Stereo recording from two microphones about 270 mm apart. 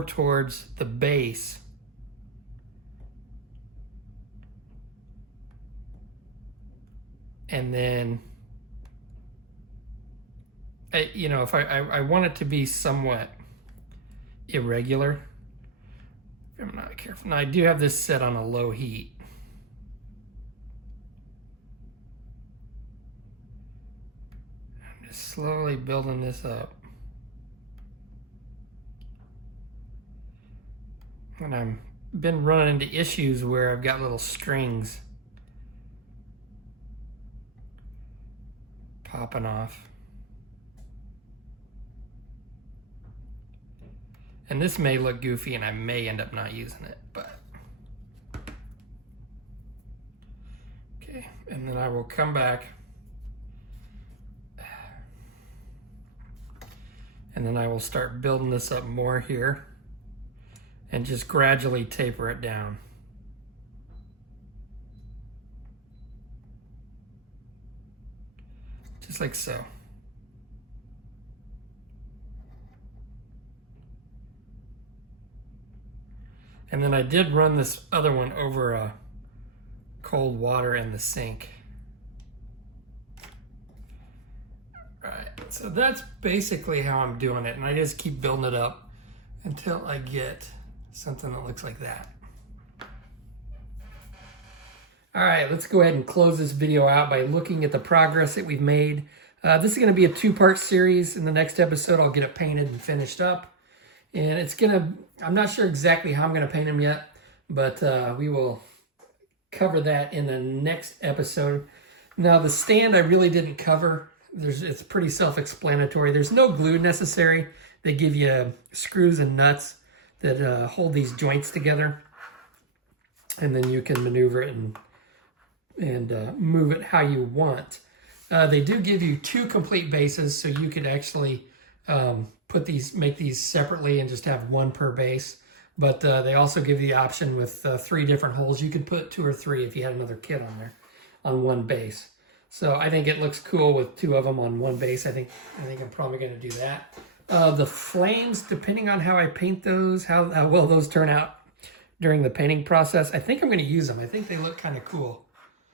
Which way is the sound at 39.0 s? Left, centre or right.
Right.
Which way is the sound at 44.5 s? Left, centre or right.
Right.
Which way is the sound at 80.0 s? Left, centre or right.
Right.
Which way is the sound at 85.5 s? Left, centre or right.
Right.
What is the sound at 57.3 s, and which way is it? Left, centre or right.
Speech, right.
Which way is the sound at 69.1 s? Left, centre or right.
Right.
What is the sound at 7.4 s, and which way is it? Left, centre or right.
Speech, right.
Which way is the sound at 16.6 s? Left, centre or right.
Right.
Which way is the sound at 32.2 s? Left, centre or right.
Right.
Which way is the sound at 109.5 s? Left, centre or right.
Right.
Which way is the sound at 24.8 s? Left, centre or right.
Right.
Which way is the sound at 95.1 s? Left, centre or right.
Right.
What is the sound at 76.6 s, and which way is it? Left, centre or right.
Speech, right.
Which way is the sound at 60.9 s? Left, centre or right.
Right.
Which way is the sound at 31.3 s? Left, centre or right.
Right.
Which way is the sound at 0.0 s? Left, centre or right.
Right.